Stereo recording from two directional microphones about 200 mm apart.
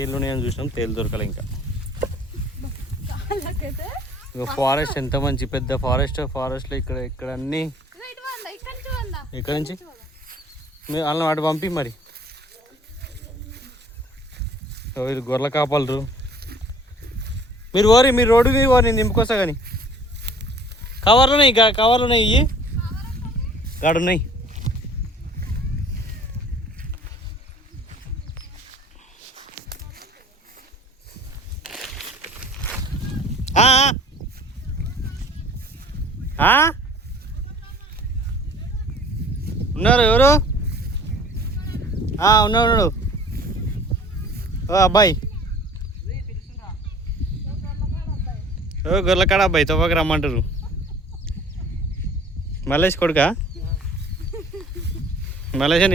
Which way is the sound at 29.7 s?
50° right (ahead or behind).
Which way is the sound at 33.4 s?
35° left (ahead or behind).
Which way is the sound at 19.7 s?
55° right (ahead or behind).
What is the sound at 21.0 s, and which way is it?
Speech, 20° left (ahead or behind).